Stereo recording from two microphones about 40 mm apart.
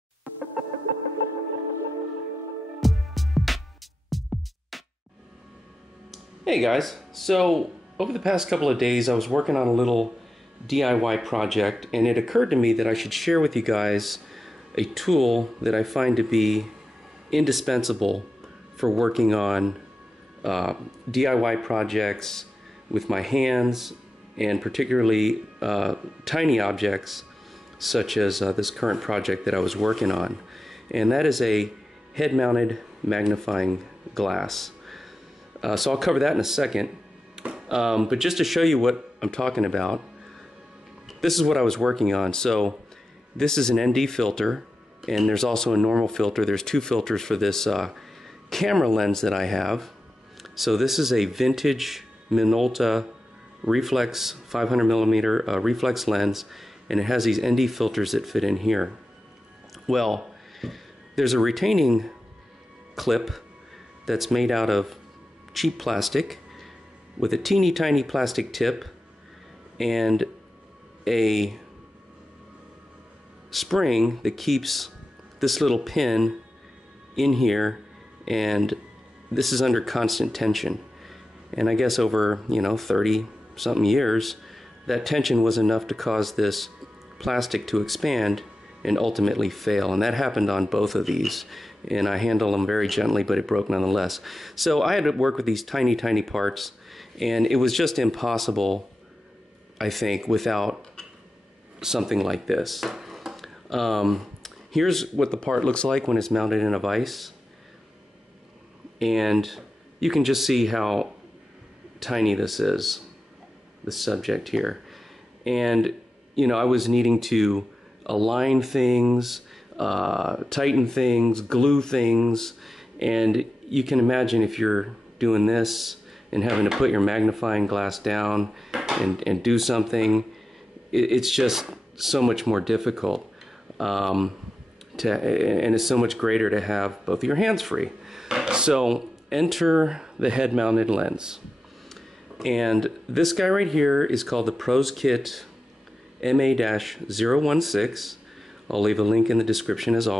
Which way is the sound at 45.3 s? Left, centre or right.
Centre.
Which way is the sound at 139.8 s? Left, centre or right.
Centre.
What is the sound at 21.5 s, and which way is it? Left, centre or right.
Speech, centre.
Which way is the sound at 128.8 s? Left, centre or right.
Centre.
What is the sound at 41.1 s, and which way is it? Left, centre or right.
Speech, centre.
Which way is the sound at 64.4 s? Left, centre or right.
Centre.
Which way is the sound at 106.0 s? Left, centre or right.
Centre.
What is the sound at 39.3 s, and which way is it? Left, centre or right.
Speech, centre.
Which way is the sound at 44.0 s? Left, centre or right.
Centre.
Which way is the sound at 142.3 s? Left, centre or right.
Centre.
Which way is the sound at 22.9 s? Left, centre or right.
Centre.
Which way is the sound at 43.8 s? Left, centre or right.
Centre.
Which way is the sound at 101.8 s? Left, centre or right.
Centre.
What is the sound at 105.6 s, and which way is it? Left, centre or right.
Speech, left.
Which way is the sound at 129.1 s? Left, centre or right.
Centre.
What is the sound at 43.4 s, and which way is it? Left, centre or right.
Speech, centre.